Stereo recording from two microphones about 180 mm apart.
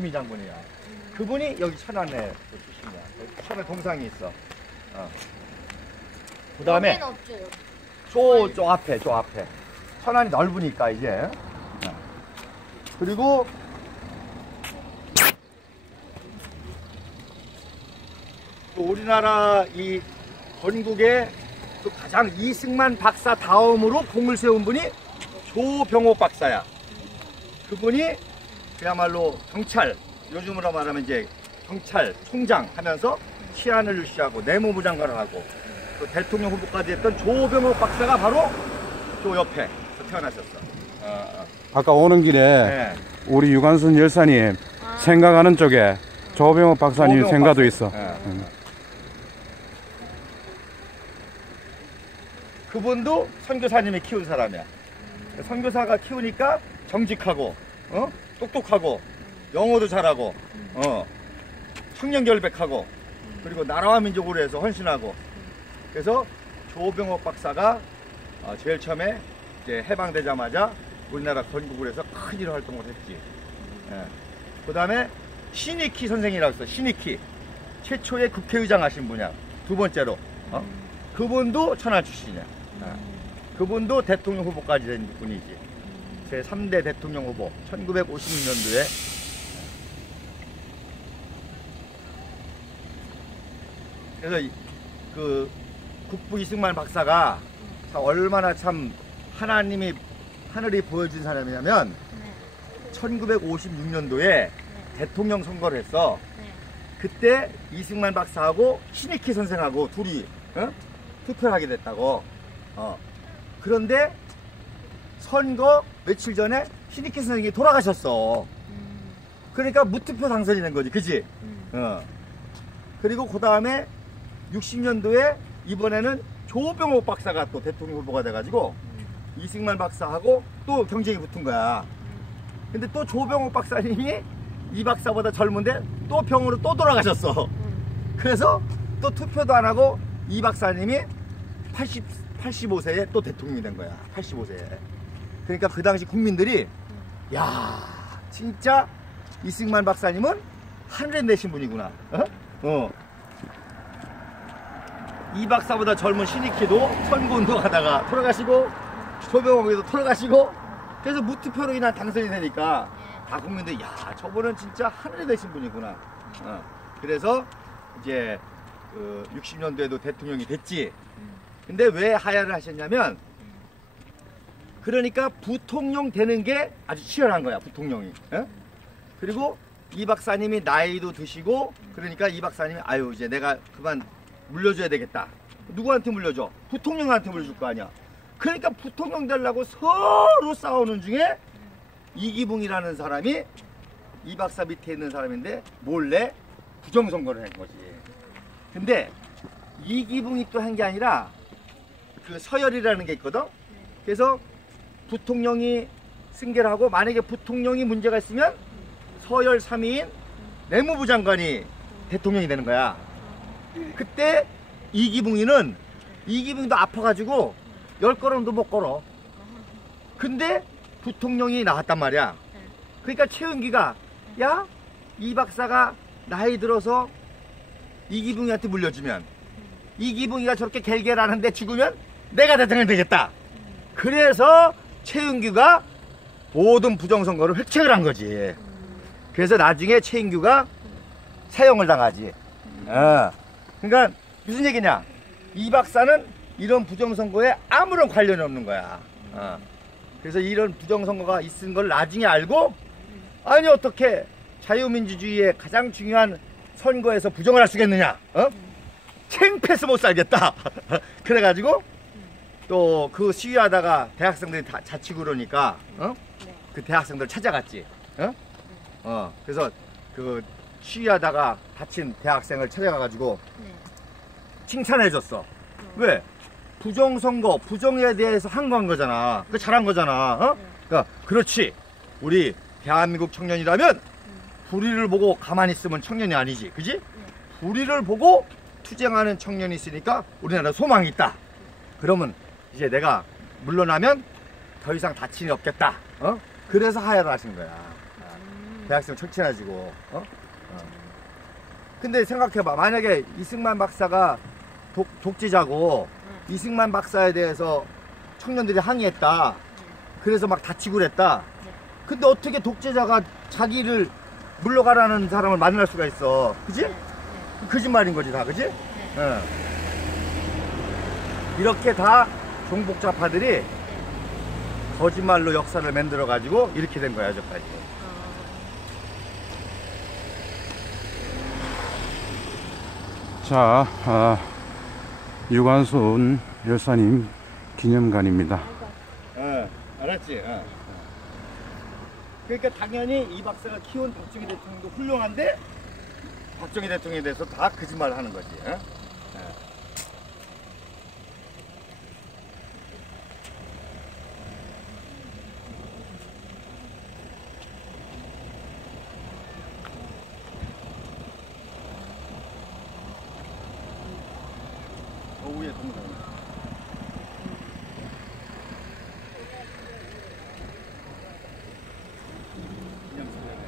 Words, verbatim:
미 장군이야. 그분이 여기 천안에 출신이야. 천안 동상이 있어. 어. 그 다음에 저, 저 앞에, 저 앞에. 천안이 넓으니까 이제. 어. 그리고 우리나라 이 건국의 또 가장 이승만 박사 다음으로 공을 세운 분이 조병옥 박사야. 그분이 그야말로 경찰, 요즘으로 말하면 이제 경찰 총장 하면서 치안을 유지하고 내무부 장관을 하고 또 대통령 후보까지 했던 조병옥 박사가 바로 저 옆에서 태어나셨어. 어, 어. 아까 오는 길에 네. 우리 유관순 열사님 아. 생각하는 쪽에 조병옥 박사님 조병옥 생가도 박사. 있어. 네. 음. 그분도 선교사님이 키운 사람이야. 선교사가 키우니까 정직하고, 어? 똑똑하고, 영어도 잘하고, 어, 청년결백하고, 그리고 나라와 민족으로 해서 헌신하고. 그래서 조병옥 박사가 어, 제일 처음에 이제 해방되자마자 우리나라 건국을 해서 큰 일을 활동을 했지. 예. 그 다음에 신익희 선생이라고 있어. 신익희 최초의 국회의장 하신 분이야. 두 번째로. 어? 그분도 천안 출신이야. 어. 그분도 대통령 후보까지 된 분이지. 제삼 대 대통령 후보 천구백오십육 년도에. 그래서 그 국부 이승만 박사가 얼마나 참 하나님이 하늘이 보여준 사람이냐면 네. 천구백오십육 년도에 네. 대통령 선거를 했어. 네. 그때 이승만 박사하고 신익희 선생하고 둘이 어? 투표를 하게 됐다고. 어. 그런데 선거 며칠 전에 신익희 선생이 돌아가셨어. 음. 그러니까 무투표 당선이 된 거지, 그치? 음. 어. 그리고 그 다음에 육십 년도에 이번에는 조병옥 박사가 또 대통령 후보가 돼가지고 음. 이승만 박사하고 또 경쟁이 붙은 거야. 음. 근데 또 조병옥 박사님이 이 박사보다 젊은데 또 병으로 또 돌아가셨어. 음. 그래서 또 투표도 안 하고 이 박사님이 팔십, 팔십오 세에 또 대통령이 된 거야. 팔십오 세에. 그러니까 그 당시 국민들이 음. 야 진짜 이승만 박사님은 하늘에 내신 분이구나. 어? 어. 이 박사보다 젊은 신익희도 선거운동 하다가 돌아가시고 조병옥에도 돌아가시고 그래서 무투표로 인한 당선이 되니까 다 국민들이 야 저분은 진짜 하늘에 계신 분이구나. 어. 그래서 이제 그 육십 년도에도 대통령이 됐지. 근데 왜 하야를 하셨냐면 그러니까 부통령 되는 게 아주 치열한 거야. 부통령이. 어? 그리고 이 박사님이 나이도 드시고 그러니까 이 박사님이 아유 이제 내가 그만 물려줘야 되겠다. 누구한테 물려줘? 부통령한테 물려줄 거 아니야. 그러니까 부통령 되려고 서로 싸우는 중에 이기붕이라는 사람이 이 박사 밑에 있는 사람인데 몰래 부정선거를 한 거지. 근데 이기붕이 또 한 게 아니라 그 서열이라는 게 있거든. 그래서 부통령이 승계를 하고 만약에 부통령이 문제가 있으면 서열 삼 위인 내무부 장관이 대통령이 되는 거야. 그때 이기붕이는 이기붕이도 아파가지고 열 걸음도 못 걸어. 근데 부통령이 나왔단 말이야. 그러니까 최은기가 야, 이 박사가 나이 들어서 이기붕이한테 물려주면 이기붕이가 저렇게 갤갤하는데 죽으면 내가 대통령 되겠다. 그래서 최은규가 모든 부정선거를 획책을 한 거지. 그래서 나중에 최은규가 사형을 당하지. 어. 그러니까 무슨 얘기냐, 이 박사는 이런 부정선거에 아무런 관련이 없는 거야. 어. 그래서 이런 부정선거가 있은 걸 나중에 알고, 아니 어떻게 자유민주주의의 가장 중요한 선거에서 부정을 할 수 있겠느냐. 어? 창피해서 못 살겠다. 그래가지고 또 그 시위하다가 대학생들이 다 자치고 그러니까 어? 그 대학생들 찾아갔지. 어? 어. 그래서 그 시위하다가 다친 대학생을 찾아가가지고 칭찬해줬어. 왜? 부정선거, 부정에 대해서 항거한 거잖아. 그 잘한 거잖아. 어? 그러니까 그렇지. 우리 대한민국 청년이라면 불의를 보고 가만히 있으면 청년이 아니지. 그지? 불의를 보고 투쟁하는 청년이 있으니까 우리나라 소망이 있다. 그러면 이제 내가 물러나면 더 이상 다친이 없겠다. 어? 그래서 하야를 하신 거야. 대학생 철친해지고. 어? 어. 근데 생각해봐. 만약에 이승만 박사가 독, 독재자고 이승만 박사에 대해서 청년들이 항의했다. 그래서 막 다치고 그랬다. 근데 어떻게 독재자가 자기를 물러가라는 사람을 만날 수가 있어. 그지? 거짓말인 거지 다. 그지? 어. 이렇게 다 종북좌파들이 거짓말로 역사를 만들어 가지고 이렇게 된 거야. 저까지. 자, 아, 유관순 열사님 기념관입니다. 어, 알았지? 어. 그러니까 당연히 이 박사가 키운 박정희 대통령도 훌륭한데 박정희 대통령에 대해서 다 거짓말을 하는 거지. 어? 어. 오후에 동상.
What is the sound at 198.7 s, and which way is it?
A man's voice, 5° left (ahead or behind).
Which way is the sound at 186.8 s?
5° left (ahead or behind).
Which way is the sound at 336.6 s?
10° right (ahead or behind).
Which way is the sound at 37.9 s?
Centre (ahead or behind).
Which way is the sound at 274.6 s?
10° left (ahead or behind).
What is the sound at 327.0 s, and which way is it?
Speech, 10° left (ahead or behind).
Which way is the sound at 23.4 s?
10° left (ahead or behind).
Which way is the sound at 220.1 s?
5° left (ahead or behind).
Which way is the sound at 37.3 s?
10° right (ahead or behind).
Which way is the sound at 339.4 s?
40° right (ahead or behind).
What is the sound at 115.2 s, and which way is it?
Speech, 20° left (ahead or behind).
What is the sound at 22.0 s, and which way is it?
Speech, 10° left (ahead or behind).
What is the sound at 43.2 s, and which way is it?
Speech, 15° right (ahead or behind).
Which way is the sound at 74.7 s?
5° left (ahead or behind).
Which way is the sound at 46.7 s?
10° right (ahead or behind).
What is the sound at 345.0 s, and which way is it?
Speech, 45° right (ahead or behind).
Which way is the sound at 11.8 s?
10° left (ahead or behind).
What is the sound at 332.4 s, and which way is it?
Vehicle, 40° left (ahead or behind).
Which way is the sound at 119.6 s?
15° left (ahead or behind).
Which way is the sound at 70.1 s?
10° left (ahead or behind).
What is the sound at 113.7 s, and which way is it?
Speech, 15° left (ahead or behind).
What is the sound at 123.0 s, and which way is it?
Speech, 20° left (ahead or behind).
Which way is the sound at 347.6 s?
15° left (ahead or behind).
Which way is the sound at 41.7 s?
25° right (ahead or behind).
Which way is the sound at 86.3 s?
5° left (ahead or behind).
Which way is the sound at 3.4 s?
5° right (ahead or behind).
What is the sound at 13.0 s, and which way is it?
Speech, 20° left (ahead or behind).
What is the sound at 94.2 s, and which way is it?
Speech, 5° left (ahead or behind).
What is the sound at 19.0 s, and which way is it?
Speech, centre (ahead or behind).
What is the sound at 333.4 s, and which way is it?
Speech, centre (ahead or behind).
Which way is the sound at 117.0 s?
15° left (ahead or behind).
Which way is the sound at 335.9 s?
10° left (ahead or behind).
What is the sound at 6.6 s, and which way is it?
Speech, 5° right (ahead or behind).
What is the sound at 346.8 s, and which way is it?
Speech, 5° right (ahead or behind).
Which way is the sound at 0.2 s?
Centre (ahead or behind).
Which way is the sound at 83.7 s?
10° left (ahead or behind).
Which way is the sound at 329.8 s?
50° right (ahead or behind).